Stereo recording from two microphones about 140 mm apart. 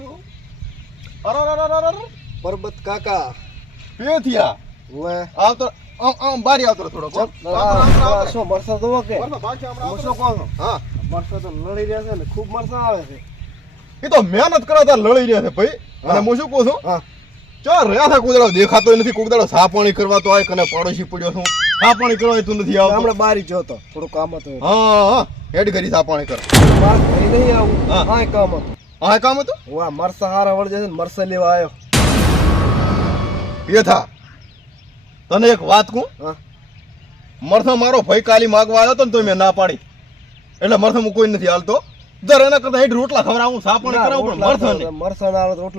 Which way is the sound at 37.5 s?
30° right (ahead or behind).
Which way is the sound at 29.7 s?
45° right (ahead or behind).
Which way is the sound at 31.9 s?
Centre (ahead or behind).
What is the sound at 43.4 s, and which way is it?
Speech, 40° right (ahead or behind).